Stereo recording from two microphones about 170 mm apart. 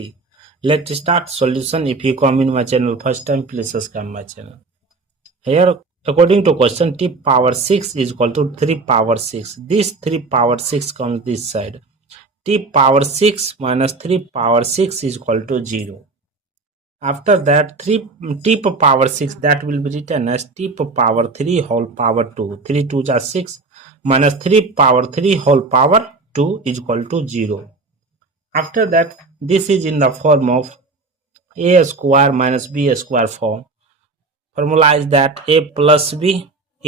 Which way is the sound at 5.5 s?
40° right (ahead or behind).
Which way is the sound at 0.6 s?
35° right (ahead or behind).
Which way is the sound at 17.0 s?
45° right (ahead or behind).